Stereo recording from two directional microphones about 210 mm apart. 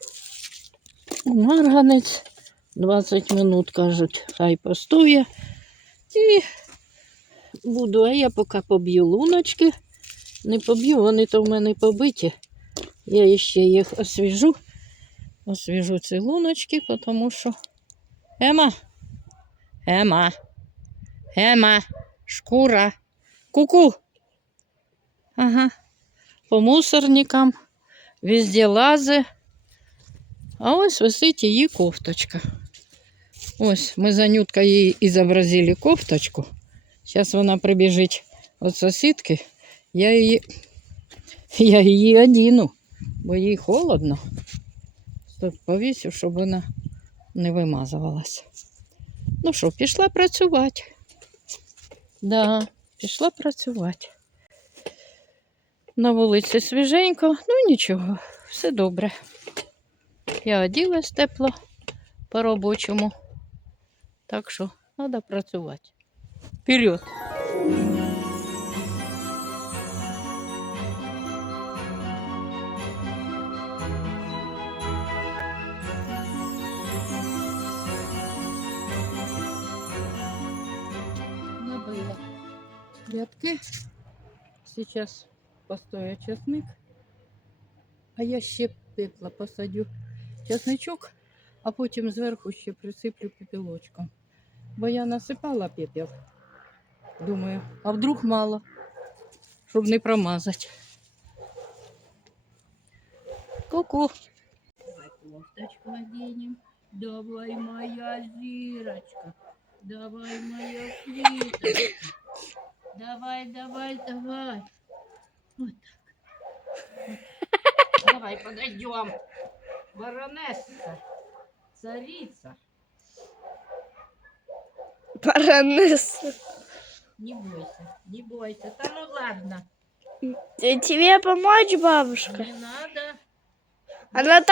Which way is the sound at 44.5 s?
50° right (ahead or behind).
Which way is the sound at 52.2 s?
20° right (ahead or behind).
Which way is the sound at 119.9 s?
Centre (ahead or behind).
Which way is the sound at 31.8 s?
55° right (ahead or behind).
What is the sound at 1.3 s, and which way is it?
Speech, 20° right (ahead or behind).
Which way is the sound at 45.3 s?
45° right (ahead or behind).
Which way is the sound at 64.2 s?
5° right (ahead or behind).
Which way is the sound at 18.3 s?
35° right (ahead or behind).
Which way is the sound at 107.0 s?
5° left (ahead or behind).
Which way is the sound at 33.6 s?
45° right (ahead or behind).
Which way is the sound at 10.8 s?
20° right (ahead or behind).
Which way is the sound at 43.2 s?
45° right (ahead or behind).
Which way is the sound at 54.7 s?
10° right (ahead or behind).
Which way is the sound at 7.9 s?
30° right (ahead or behind).